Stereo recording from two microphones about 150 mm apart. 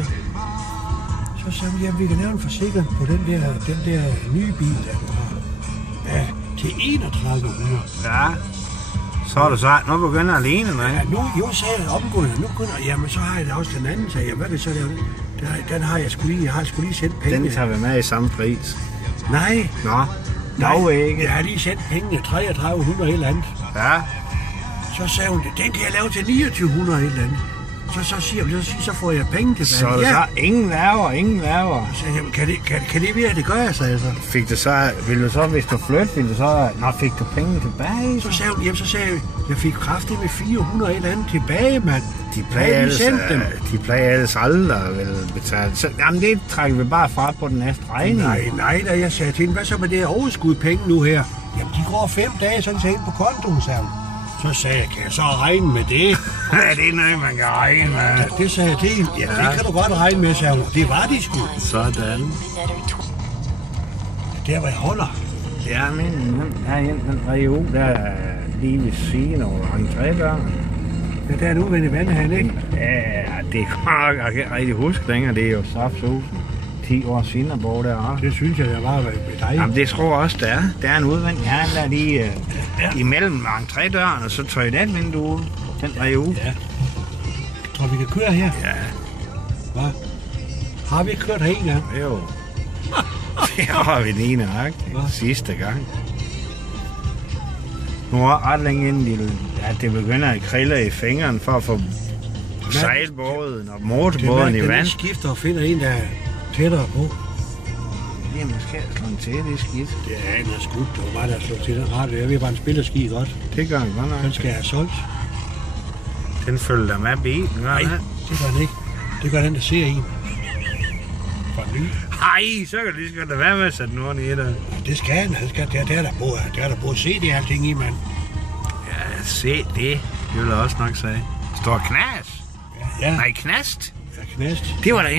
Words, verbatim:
Så sagde jeg, vi kan lave en forsikring på den der, den der nye bil, der du har. Ja, til enogtredive hundrede. Ja. Så er du sagt, nu begynder alene, nej? Ja, nu, jo, sagde jeg omgående, nu begynder, jamen så har jeg da også den anden, sagde jeg, hvad vil så der, der, den har jeg sgu lige, jeg har sgu lige sendt penge. Den tager vi med i samme pris. Nej. Nå. Nå, ikke. Jeg har lige sendt penge, treogtredive hundrede et eller andet. Ja. Så sagde hun, den kan jeg lave til niogtyve hundrede et eller andet. Så, så siger jeg, så, så får jeg penge tilbage. Så ja. Så ingen laver, ingen laver. Så sagde jeg, kan det, kan, kan det være, det gør jeg, sagde jeg så. Fik du så, vil du så, hvis du flytter, vil du så, nå, fik du penge tilbage? Så, så sagde hun, jamen så sagde jeg, jeg fik kraftigt med fire hundrede et eller andet tilbage, mand. De plejer ellers, de plejer ellers aldrig at betale. Så, jamen det trækker vi bare fra på den næste regning. Nej, nej, da jeg sagde til hende, hvad så med det her overskud penge nu her? Jamen de går fem dage, sådan set på kontoen, sagde hun. Så sagde jeg, kan jeg så regne med det? Ja, det er noget, man kan regne med. Ja, det sagde jeg til hende. Ja, ja, det kan du godt regne med, sagde hun. Det var de sgu. Sådan. Der var jeg holder. Ja, men her er den reol, der er lige ved siden over entrédøren. Ja, der er en udvendig vandhane, ikke? Ja, det kan jeg ikke rigtig huske længere. Det er jo saftsusen. ti år siden at bo deroppe. Det synes jeg, jeg var ved dig. Jamen, det tror jeg også, der er. Der er en udvendig hane, der er lige uh, ja. imellem entrédøren og så toiletvinduet. Den reol. Ja. Tror vi kan køre her? Ja. Hvad? Har vi kørt her en gang? Jo. Det har vi lige nøjagtigt. Sidste gang. Nu er ret længe inden de, ja, det begynder at krille i fingrene for at få sejlbåden og motorbåden i vand. Det skifter og finder en, der er tættere på. Det er måske slå en til, det er skidt. Det er en, der er skudt. Det var bare der at slå til den radio. Jeg ved bare, en spiller ski godt. Det gør han godt nok. Den skal jeg have solgt. Den følger der med bilen, gør den? Nej, det gør den ikke. Det gør den, der ser en. For ny. Ej, så kan du lige så godt da være med at sætte nogen i det. Det skal han. Han skal, der, der er der på, der er der på at se det alting i, mand. Ja, se det. Det vil jeg også nok sige. Står knas. Ja, ja. Nej, knast. Ja, knast. Det var der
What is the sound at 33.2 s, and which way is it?
Speech, 20° left (ahead or behind).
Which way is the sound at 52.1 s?
55° left (ahead or behind).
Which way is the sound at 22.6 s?
35° left (ahead or behind).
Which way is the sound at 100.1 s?
25° left (ahead or behind).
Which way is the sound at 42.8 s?
15° right (ahead or behind).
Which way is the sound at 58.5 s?
60° left (ahead or behind).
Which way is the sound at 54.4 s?
55° left (ahead or behind).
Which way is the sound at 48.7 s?
10° left (ahead or behind).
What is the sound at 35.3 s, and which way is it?
Speech, 15° left (ahead or behind).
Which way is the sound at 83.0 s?
30° left (ahead or behind).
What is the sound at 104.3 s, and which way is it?
Speech, 5° left (ahead or behind).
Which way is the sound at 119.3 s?
50° left (ahead or behind).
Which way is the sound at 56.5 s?
15° left (ahead or behind).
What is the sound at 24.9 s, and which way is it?
Speech, 40° left (ahead or behind).